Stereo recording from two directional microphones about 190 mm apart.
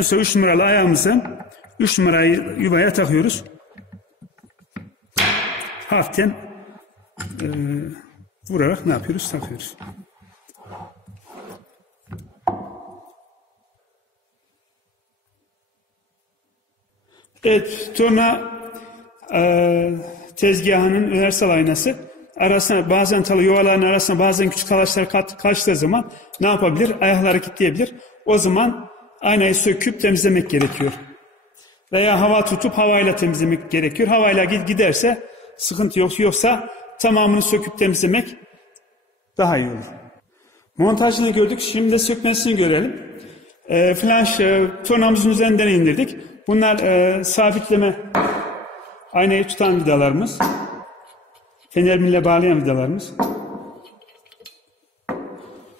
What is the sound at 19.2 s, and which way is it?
Mantra, 45° left (ahead or behind).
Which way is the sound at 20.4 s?
45° left (ahead or behind).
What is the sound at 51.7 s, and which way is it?
Mantra, 35° left (ahead or behind).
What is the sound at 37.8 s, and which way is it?
Mantra, 40° left (ahead or behind).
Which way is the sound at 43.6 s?
45° left (ahead or behind).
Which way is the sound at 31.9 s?
30° left (ahead or behind).